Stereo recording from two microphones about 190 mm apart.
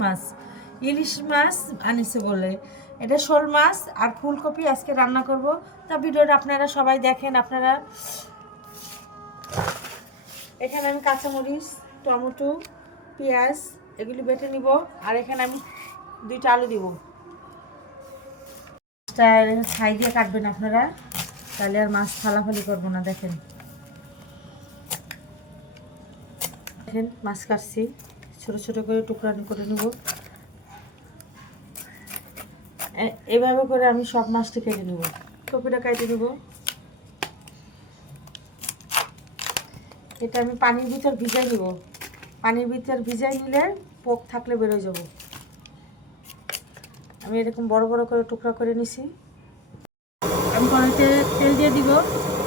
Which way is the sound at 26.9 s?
65° left (ahead or behind).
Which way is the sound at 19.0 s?
65° left (ahead or behind).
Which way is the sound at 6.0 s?
70° left (ahead or behind).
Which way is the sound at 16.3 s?
45° left (ahead or behind).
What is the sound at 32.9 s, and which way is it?
A woman's voice, 35° left (ahead or behind).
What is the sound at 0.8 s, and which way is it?
A woman's voice, 65° left (ahead or behind).